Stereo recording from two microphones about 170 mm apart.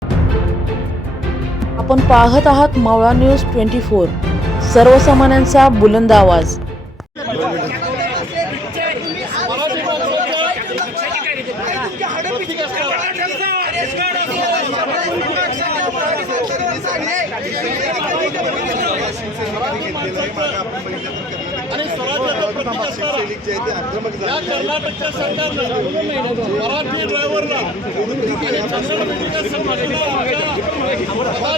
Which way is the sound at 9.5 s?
25° right (ahead or behind).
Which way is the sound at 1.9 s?
Centre (ahead or behind).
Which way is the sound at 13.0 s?
60° right (ahead or behind).